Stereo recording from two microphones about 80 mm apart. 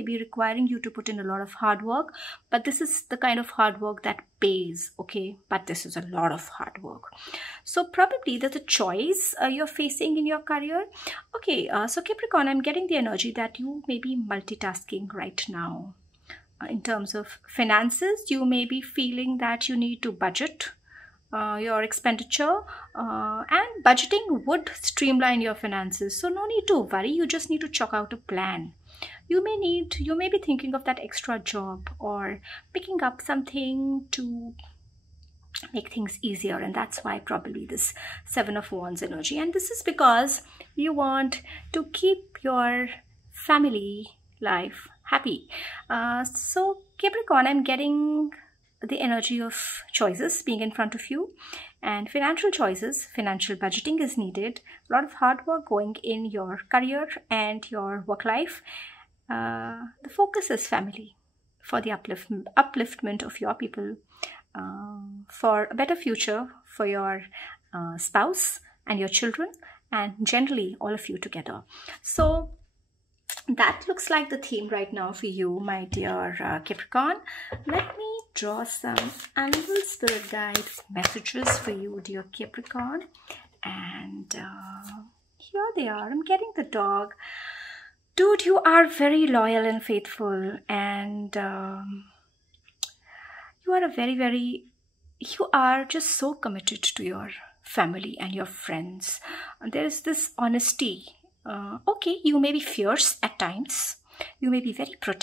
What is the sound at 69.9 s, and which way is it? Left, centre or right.
Speech, right.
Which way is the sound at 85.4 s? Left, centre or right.
Right.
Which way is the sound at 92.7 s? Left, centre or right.
Centre.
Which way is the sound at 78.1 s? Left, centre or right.
Left.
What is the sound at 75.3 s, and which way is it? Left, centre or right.
Speech, right.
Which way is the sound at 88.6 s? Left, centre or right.
Centre.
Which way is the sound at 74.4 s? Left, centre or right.
Right.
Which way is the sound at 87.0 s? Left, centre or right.
Centre.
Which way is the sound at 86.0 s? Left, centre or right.
Right.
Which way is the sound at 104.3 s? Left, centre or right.
Right.